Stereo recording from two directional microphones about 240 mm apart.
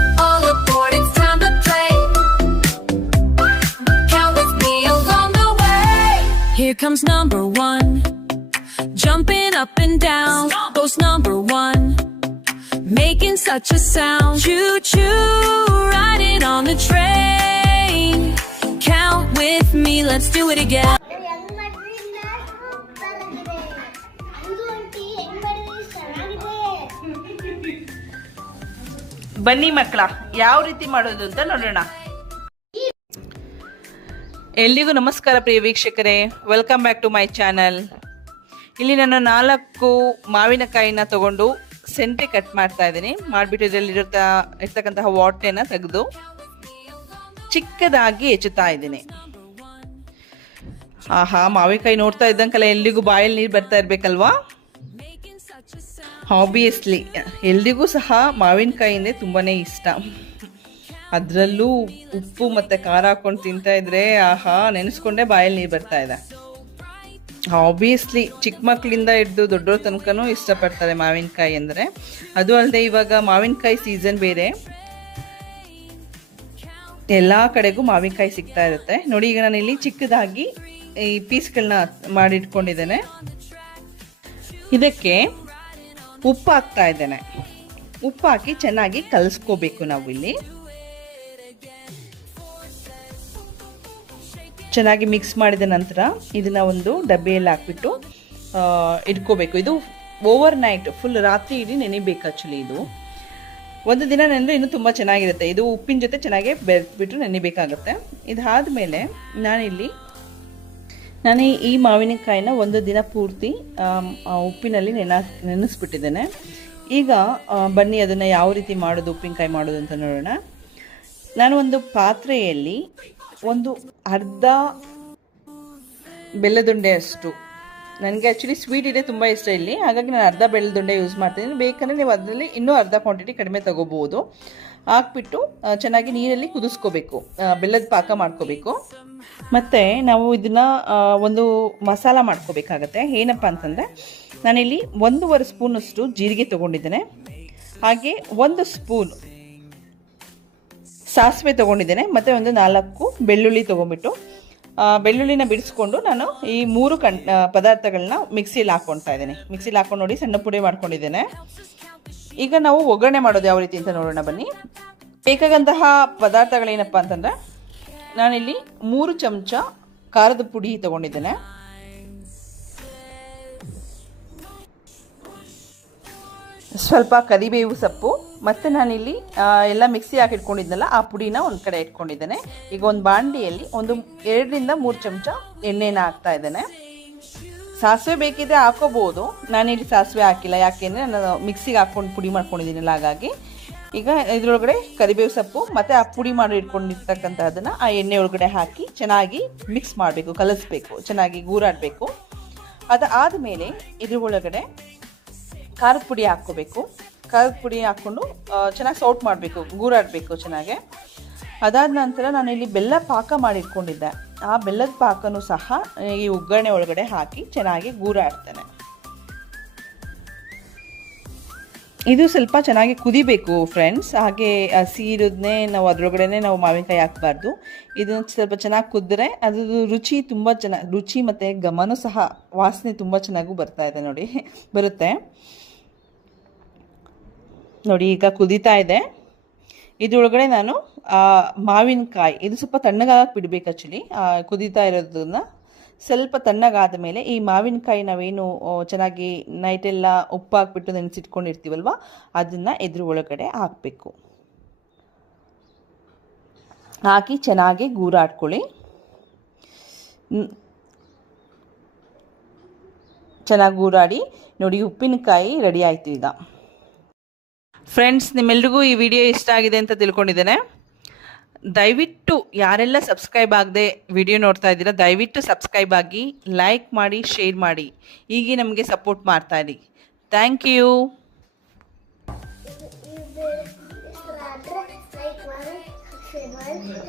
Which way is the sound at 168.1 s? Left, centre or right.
Right.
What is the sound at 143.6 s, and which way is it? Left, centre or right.
Speech, right.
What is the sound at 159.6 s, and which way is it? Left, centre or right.
Speech, right.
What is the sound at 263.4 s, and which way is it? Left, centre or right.
A woman's voice, centre.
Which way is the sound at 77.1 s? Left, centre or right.
Right.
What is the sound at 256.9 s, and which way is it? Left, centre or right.
Speech, centre.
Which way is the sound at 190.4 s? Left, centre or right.
Right.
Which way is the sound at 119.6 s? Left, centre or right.
Right.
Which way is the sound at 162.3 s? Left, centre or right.
Right.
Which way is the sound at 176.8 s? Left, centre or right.
Centre.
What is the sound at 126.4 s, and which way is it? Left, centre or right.
A woman's voice, right.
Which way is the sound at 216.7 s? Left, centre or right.
Right.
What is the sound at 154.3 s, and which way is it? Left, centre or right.
Music, right.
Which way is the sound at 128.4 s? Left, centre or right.
Centre.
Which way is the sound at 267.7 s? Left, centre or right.
Right.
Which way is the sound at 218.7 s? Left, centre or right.
Centre.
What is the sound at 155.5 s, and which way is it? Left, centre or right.
Speech, right.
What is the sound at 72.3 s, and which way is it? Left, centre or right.
Speech, right.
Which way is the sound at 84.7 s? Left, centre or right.
Right.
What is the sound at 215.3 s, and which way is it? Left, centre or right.
Speech, centre.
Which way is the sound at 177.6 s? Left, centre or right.
Centre.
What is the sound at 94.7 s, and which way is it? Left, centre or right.
A woman's voice, right.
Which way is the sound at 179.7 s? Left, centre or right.
Centre.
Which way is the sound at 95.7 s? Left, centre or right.
Right.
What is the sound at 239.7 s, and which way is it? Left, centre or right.
Speech, right.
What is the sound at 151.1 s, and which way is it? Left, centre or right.
Speech, right.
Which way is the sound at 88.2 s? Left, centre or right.
Right.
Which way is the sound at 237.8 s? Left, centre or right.
Right.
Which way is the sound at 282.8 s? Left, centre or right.
Centre.